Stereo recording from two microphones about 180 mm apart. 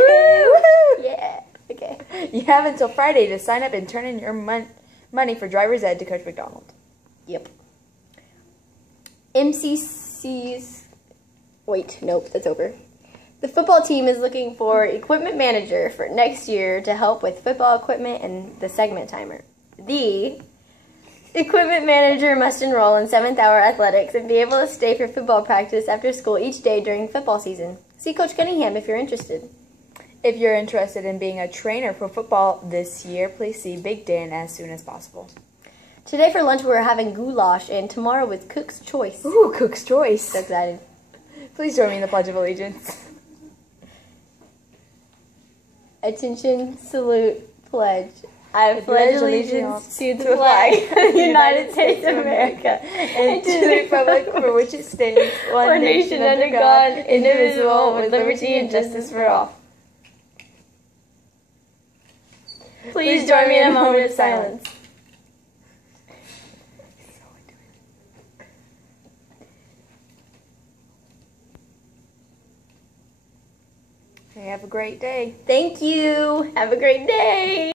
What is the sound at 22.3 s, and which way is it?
A woman's voice, 55° left (ahead or behind).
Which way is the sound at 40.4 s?
55° left (ahead or behind).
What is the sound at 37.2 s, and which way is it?
A woman's voice, 30° left (ahead or behind).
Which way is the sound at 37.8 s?
50° left (ahead or behind).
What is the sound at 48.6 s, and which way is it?
A woman's voice, 55° left (ahead or behind).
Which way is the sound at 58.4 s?
65° left (ahead or behind).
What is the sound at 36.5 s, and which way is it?
Speech, 45° left (ahead or behind).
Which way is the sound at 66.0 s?
60° left (ahead or behind).